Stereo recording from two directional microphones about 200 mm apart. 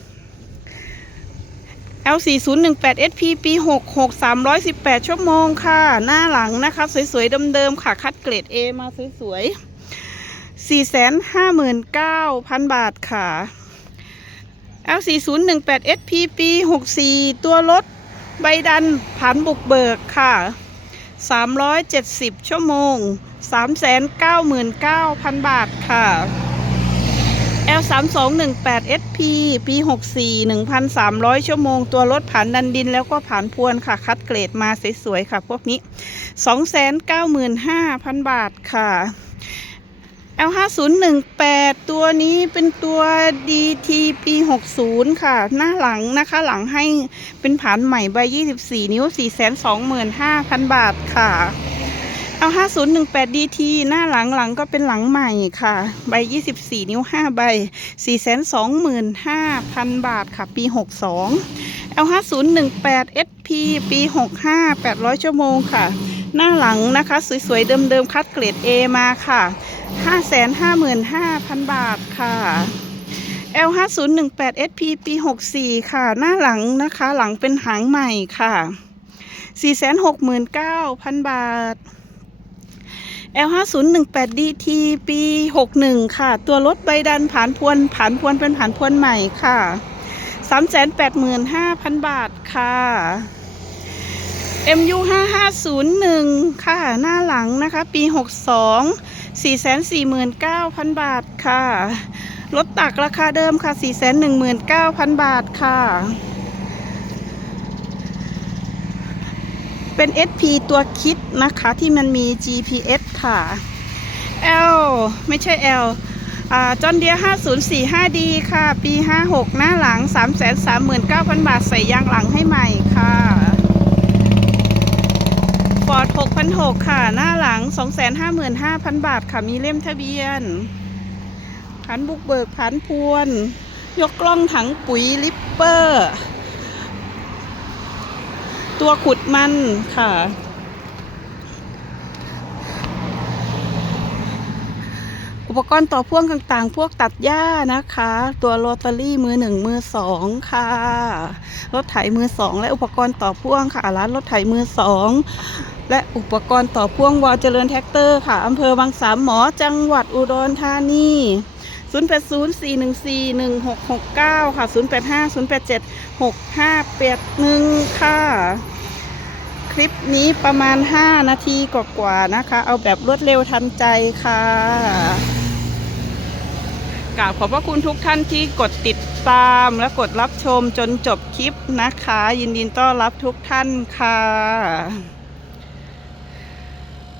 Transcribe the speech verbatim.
แอล สี่ศูนย์หนึ่งแปด เอส พี ปี หกหก สามร้อยสิบแปด ชั่วโมงค่ะหน้าหลังนะคะสวยๆเดิมๆค่ะคัดเกรด A มาสวยๆ สี่แสนห้าหมื่นเก้าพัน บาทค่ะ แอล สี่ศูนย์หนึ่งแปด เอส พี ปี หกสี่ ตัวรถใบดันผ่านบุกเบิกค่ะสามร้อยเจ็ดสิบชั่วโมง สามแสนเก้าหมื่นเก้าพัน บาทค่ะ แอล สามสองหนึ่งแปด เอส พี ปี หกสี่ หนึ่งพันสามร้อย ชั่วโมงตัวรถผ่านดันดินแล้วก็ผ่านพรวนค่ะคัดเกรดมาสวยๆค่ะพวกนี้ สองแสนเก้าหมื่นห้าพัน บาทค่ะ แอล ห้าศูนย์หนึ่งแปด ตัวนี้เป็นตัว ดี ที ปี หกสิบ ค่ะหน้าหลังนะคะหลังให้เป็นผ่านใหม่ใบยี่สิบสี่นิ้ว สี่แสนสองหมื่นห้าพัน บาทค่ะเอาห้าศูนย์หนึ่งแปด ดี ที หน้าหลังหลังก็เป็นหลังใหม่ค่ะใบยี่สิบสี่นิ้วห้าใบ สี่แสนสองหมื่นห้าพัน บาทค่ะปีหกสอง แอล ห้าศูนย์หนึ่งแปด เอส พี ปีหกห้า แปดร้อยชั่วโมงค่ะหน้าหลังนะคะสวยๆเดิมๆคัดเกรด A มาค่ะ ห้าแสนห้าหมื่นห้าพัน บาทค่ะ แอล ห้าศูนย์หนึ่งแปด เอส พี ปีหกสี่ค่ะหน้าหลังนะคะหลังเป็นหางใหม่ค่ะ สี่แสนหกหมื่นเก้าพัน บาทแอล ห้าศูนย์หนึ่งแปด ดี ที ปีหกหนึ่งค่ะตัวรถใบดันผ่านพรวนผ่านพรวนเป็นผ่านพรวนใหม่ค่ะ สามแสนแปดหมื่นห้าพัน บาทค่ะ เอ็ม ยู ห้าห้าศูนย์หนึ่ง ค่ะหน้าหลังนะคะปีหกสอง สี่แสนสี่หมื่นเก้าพัน บาทค่ะรถตักราคาเดิมค่ะ สี่แสนหนึ่งหมื่นเก้าพัน บาทค่ะเป็น เอส พี ตัวคิดนะคะที่มันมี จี พี เอส ค่ะ L ไม่ใช่ L อ่าจอนเดียห้าศูนย์สี่ห้า ดี ค่ะปีห้าหกหน้าหลัง สามแสนสามหมื่นเก้าพัน บาทใส่ยางหลังให้ใหม่ค่ะ Ford หกพันหกร้อย ค่ะหน้าหลัง สองแสนห้าหมื่นห้าพัน บาทค่ะมีเล่มทะเบียนผันบุกเบิกผันพรวนยกกล้องถังปุ๋ยลิปเปอร์ตัวขุดมันค่ะอุปกรณ์ต่อพ่วงต่างๆพวกตัดหญ้านะคะตัวโรตารี่มือหนึ่งมือสองค่ะรถไถมือสองและอุปกรณ์ต่อพ่วงค่ะร้านรถไถมือสองและอุปกรณ์ต่อพ่วงวอลเจริญแท็กเตอร์ค่ะอำเภอบางสามหมอจังหวัดอุดรธานีศูนย์ แปด ศูนย์ สี่ หนึ่ง สี่ หนึ่ง หก หก เก้าค่ะศูนย์ แปด ห้า ศูนย์ แปด เจ็ด หก ห้า แปด หนึ่งค่ะคลิปนี้ประมาณห้านาทีกว่าๆนะคะเอาแบบรวดเร็วทันใจค่ะกราบขอบพระคุณทุกท่านที่กดติดตามและกดรับชมจนจบคลิปนะคะยินดีต้อนรับทุกท่านค่ะ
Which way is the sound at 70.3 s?
15° left (ahead or behind).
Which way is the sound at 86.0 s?
25° left (ahead or behind).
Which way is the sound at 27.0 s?
55° left (ahead or behind).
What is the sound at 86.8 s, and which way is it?
A woman's voice, 10° left (ahead or behind).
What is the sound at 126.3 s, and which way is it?
Speech, 10° left (ahead or behind).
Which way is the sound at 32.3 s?
5° left (ahead or behind).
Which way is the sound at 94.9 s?
5° left (ahead or behind).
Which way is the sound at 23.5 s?
10° left (ahead or behind).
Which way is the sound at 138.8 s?
30° left (ahead or behind).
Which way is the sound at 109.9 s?
15° left (ahead or behind).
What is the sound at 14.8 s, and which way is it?
Speech, centre (ahead or behind).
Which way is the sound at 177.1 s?
Centre (ahead or behind).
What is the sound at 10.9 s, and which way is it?
Speech, 15° left (ahead or behind).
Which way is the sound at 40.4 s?
Centre (ahead or behind).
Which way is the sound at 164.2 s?
10° left (ahead or behind).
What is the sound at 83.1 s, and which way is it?
A woman's voice, 10° left (ahead or behind).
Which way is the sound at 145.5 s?
20° left (ahead or behind).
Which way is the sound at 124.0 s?
40° left (ahead or behind).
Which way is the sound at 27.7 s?
Centre (ahead or behind).